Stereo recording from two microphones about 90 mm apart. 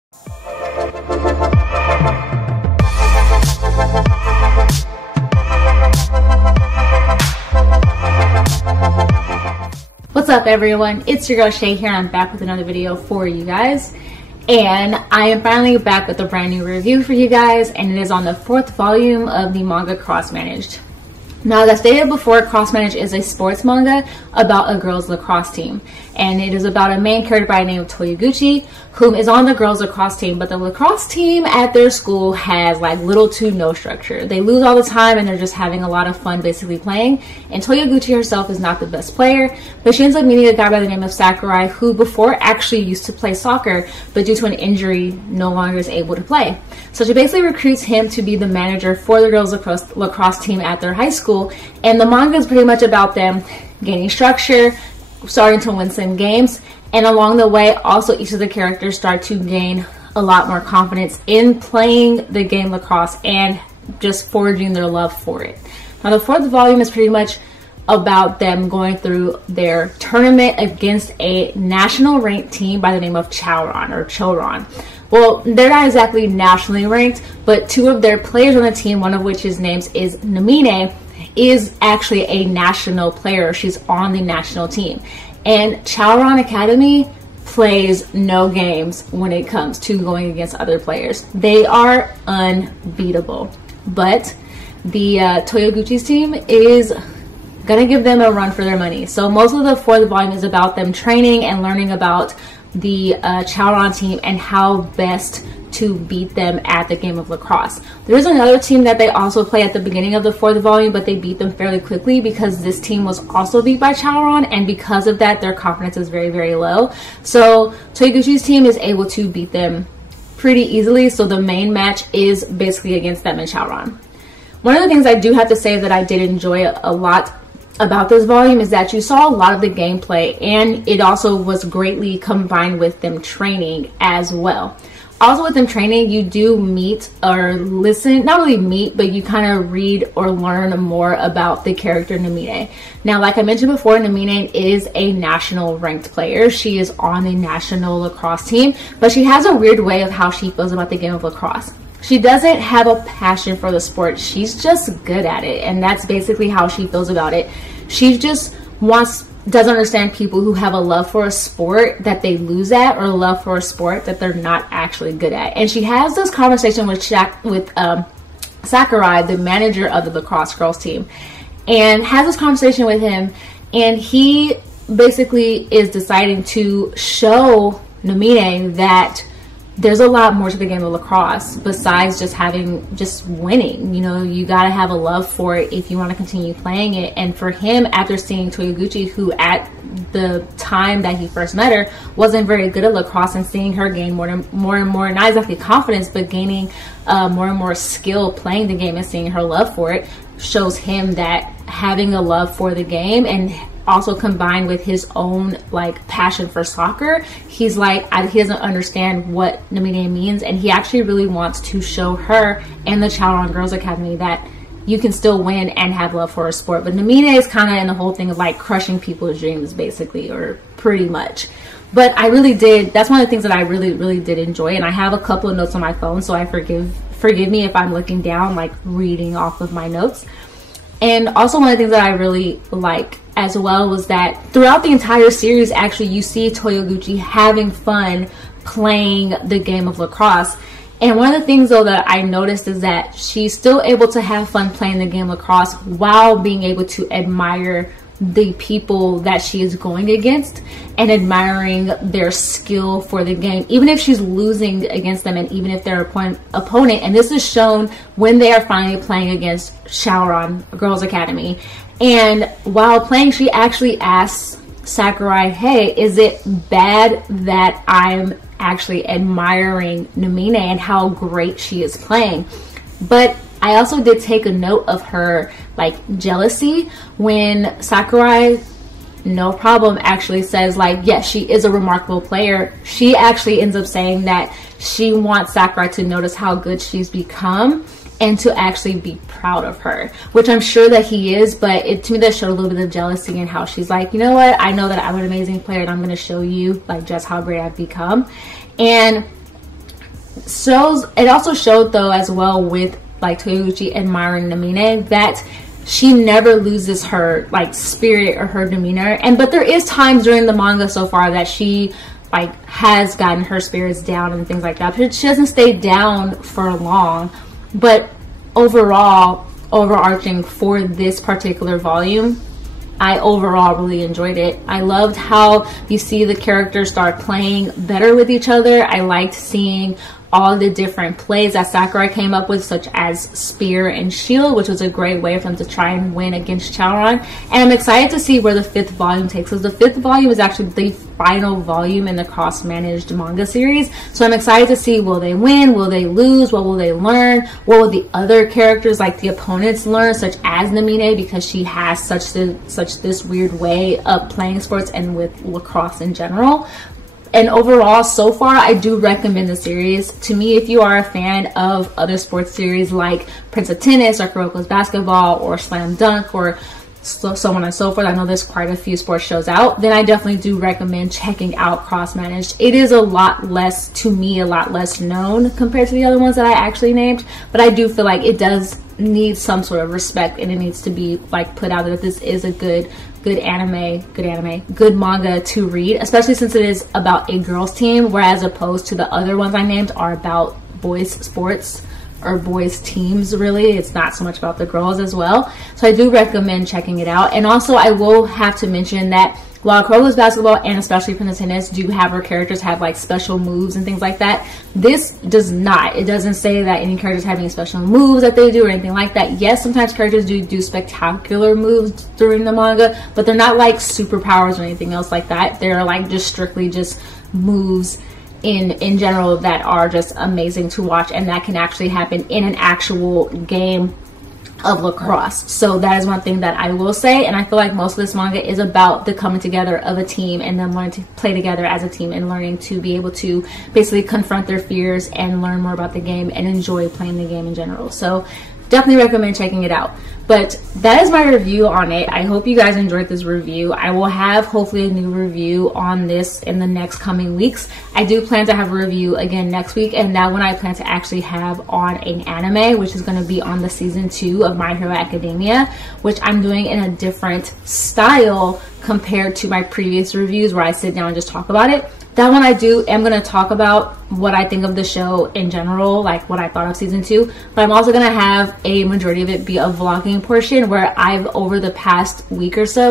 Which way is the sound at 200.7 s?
Centre (ahead or behind).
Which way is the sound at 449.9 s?
5° right (ahead or behind).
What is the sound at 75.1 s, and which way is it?
A woman's voice, 10° right (ahead or behind).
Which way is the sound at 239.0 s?
20° right (ahead or behind).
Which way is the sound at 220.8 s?
5° right (ahead or behind).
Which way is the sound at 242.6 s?
15° right (ahead or behind).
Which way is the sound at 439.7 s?
5° right (ahead or behind).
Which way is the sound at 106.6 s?
Centre (ahead or behind).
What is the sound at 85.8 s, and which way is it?
Speech, centre (ahead or behind).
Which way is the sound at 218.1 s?
Centre (ahead or behind).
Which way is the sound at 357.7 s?
5° right (ahead or behind).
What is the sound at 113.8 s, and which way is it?
Speech, 5° right (ahead or behind).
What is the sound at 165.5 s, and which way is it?
Speech, centre (ahead or behind).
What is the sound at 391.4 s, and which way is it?
Speech, 25° right (ahead or behind).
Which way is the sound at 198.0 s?
15° right (ahead or behind).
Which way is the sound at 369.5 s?
5° right (ahead or behind).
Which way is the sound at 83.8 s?
10° right (ahead or behind).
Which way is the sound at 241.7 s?
5° right (ahead or behind).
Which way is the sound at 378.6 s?
5° right (ahead or behind).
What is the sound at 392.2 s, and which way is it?
A woman's voice, centre (ahead or behind).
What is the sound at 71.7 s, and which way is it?
Speech, centre (ahead or behind).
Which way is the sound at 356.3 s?
Centre (ahead or behind).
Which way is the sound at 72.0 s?
15° right (ahead or behind).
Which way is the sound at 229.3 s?
5° left (ahead or behind).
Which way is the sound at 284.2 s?
Centre (ahead or behind).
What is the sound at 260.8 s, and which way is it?
A woman's voice, 5° right (ahead or behind).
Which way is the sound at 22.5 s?
Centre (ahead or behind).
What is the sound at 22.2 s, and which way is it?
Speech, 15° right (ahead or behind).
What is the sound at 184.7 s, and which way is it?
Speech, 15° right (ahead or behind).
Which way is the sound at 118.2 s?
Centre (ahead or behind).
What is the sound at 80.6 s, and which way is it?
A woman's voice, 10° right (ahead or behind).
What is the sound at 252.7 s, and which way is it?
A woman's voice, 15° right (ahead or behind).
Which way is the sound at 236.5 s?
Centre (ahead or behind).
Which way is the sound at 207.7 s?
Centre (ahead or behind).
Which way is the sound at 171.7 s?
5° right (ahead or behind).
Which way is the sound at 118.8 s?
15° right (ahead or behind).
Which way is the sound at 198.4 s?
Centre (ahead or behind).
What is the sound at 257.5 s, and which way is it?
A woman's voice, 15° right (ahead or behind).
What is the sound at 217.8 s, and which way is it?
Speech, 20° right (ahead or behind).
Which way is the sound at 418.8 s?
Centre (ahead or behind).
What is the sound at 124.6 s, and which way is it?
Speech, centre (ahead or behind).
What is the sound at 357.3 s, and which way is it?
Speech, 15° right (ahead or behind).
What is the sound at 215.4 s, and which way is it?
A woman's voice, 5° right (ahead or behind).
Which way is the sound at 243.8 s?
Centre (ahead or behind).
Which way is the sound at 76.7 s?
10° right (ahead or behind).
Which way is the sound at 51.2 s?
20° right (ahead or behind).